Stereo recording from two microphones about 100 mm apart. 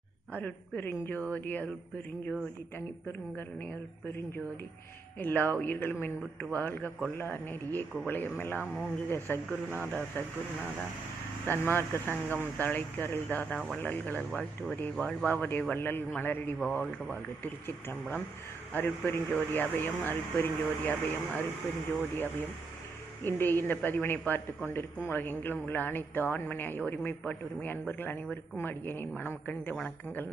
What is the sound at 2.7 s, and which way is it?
Speech, 20° left (ahead or behind).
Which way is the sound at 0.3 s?
20° left (ahead or behind).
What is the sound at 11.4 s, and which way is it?
Speech, 20° left (ahead or behind).